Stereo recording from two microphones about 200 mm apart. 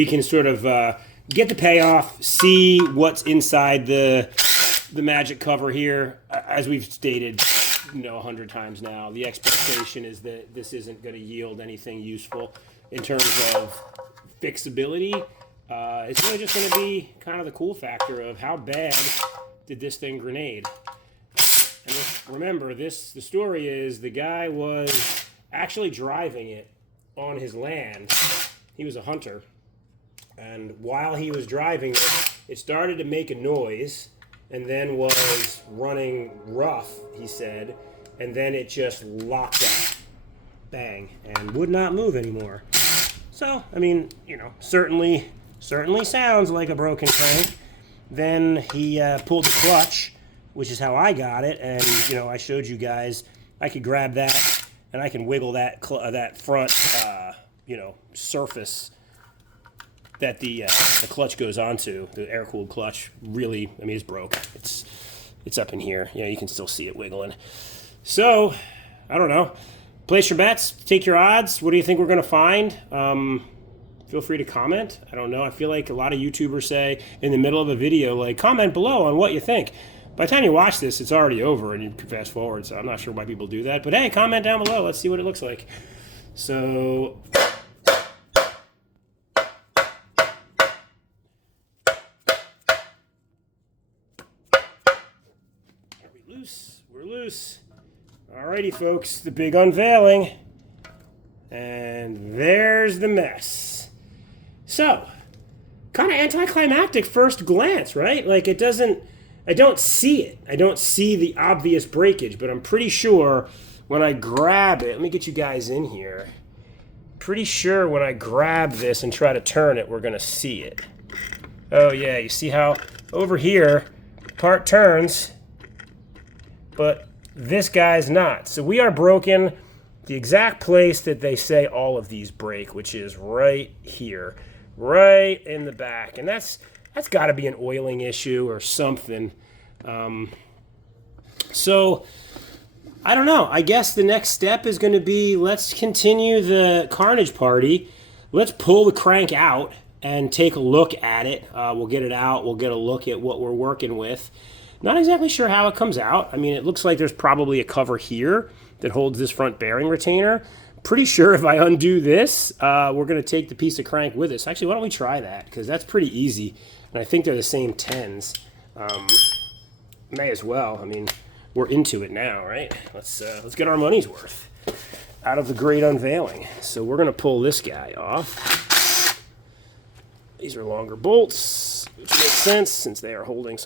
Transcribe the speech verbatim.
You can sort of uh, get the payoff, see what's inside the the magic cover here. As we've stated, you know, a hundred times now, the expectation is that this isn't going to yield anything useful in terms of fixability. Uh, it's really just going to be kind of the cool factor of how bad did this thing grenade. And remember, this the story is the guy was actually driving it on his land. He was a hunter, and while he was driving it, it started to make a noise, and then was running rough, he said, and then it just locked up, bang, and would not move anymore. So, I mean, you know, certainly, certainly sounds like a broken crank. Then he uh, pulled the clutch, which is how I got it, and, you know, I showed you guys, I could grab that, and I can wiggle that cl- that front, uh, you know, surface that the uh, the clutch goes onto, the air-cooled clutch. Really, I mean, it's broke. It's it's up in here. You know, you can still see it wiggling. So, I don't know. Place your bets. Take your odds. What do you think we're going to find? Um, feel free to comment. I don't know. I feel like a lot of YouTubers say in the middle of a video, like, comment below on what you think. By the time you watch this, it's already over and you can fast forward, so I'm not sure why people do that. But hey, comment down below. Let's see what it looks like. So... Loose. We're loose. Alrighty, folks, the big unveiling. And there's the mess. So, kind of anticlimactic first glance, right? Like, it doesn't, I don't see it. I don't see the obvious breakage, but I'm pretty sure when I grab it, let me get you guys in here. Pretty sure when I grab this and try to turn it, we're going to see it. Oh, yeah, you see how over here, part turns, but this guy's not. So we are broken the exact place that they say all of these break, which is right here, right in the back. And that's that's got to be an oiling issue or something. Um, so I don't know. I guess the next step is going to be, let's continue the carnage party. Let's pull the crank out and take a look at it. Uh, we'll get it out. We'll get a look at what we're working with. Not exactly sure how it comes out. I mean, it looks like there's probably a cover here that holds this front bearing retainer. Pretty sure if I undo this, uh, we're going to take the piece of crank with us. Actually, why don't we try that? Because that's pretty easy. And I think they're the same tens. Um, may as well. I mean, we're into it now, right? Let's, uh, let's get our money's worth out of the great unveiling. So we're going to pull this guy off. These are longer bolts, which makes sense since they are holding some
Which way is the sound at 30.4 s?
45° right (ahead or behind).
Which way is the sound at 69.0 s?
40° right (ahead or behind).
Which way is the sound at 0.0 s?
40° right (ahead or behind).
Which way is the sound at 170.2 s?
20° right (ahead or behind).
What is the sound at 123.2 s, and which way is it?
Speech, centre (ahead or behind).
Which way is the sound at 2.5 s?
35° right (ahead or behind).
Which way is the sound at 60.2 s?
40° right (ahead or behind).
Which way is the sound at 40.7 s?
55° right (ahead or behind).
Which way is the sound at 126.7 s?
10° left (ahead or behind).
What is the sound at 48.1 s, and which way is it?
Speech, 55° right (ahead or behind).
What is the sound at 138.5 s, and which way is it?
Speech, 35° right (ahead or behind).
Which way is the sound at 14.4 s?
40° right (ahead or behind).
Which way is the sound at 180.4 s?
20° right (ahead or behind).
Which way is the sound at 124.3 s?
20° left (ahead or behind).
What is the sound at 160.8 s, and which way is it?
Speech, 15° right (ahead or behind).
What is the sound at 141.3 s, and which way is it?
Speech, 40° right (ahead or behind).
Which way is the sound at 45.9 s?
55° right (ahead or behind).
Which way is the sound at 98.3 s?
40° right (ahead or behind).